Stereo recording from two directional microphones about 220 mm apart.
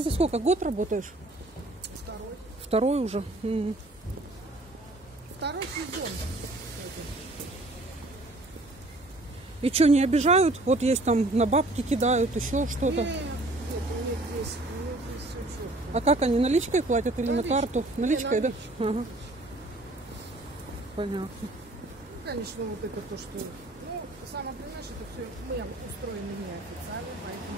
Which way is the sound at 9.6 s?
25° right (ahead or behind).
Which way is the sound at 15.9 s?
30° right (ahead or behind).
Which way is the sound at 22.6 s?
45° right (ahead or behind).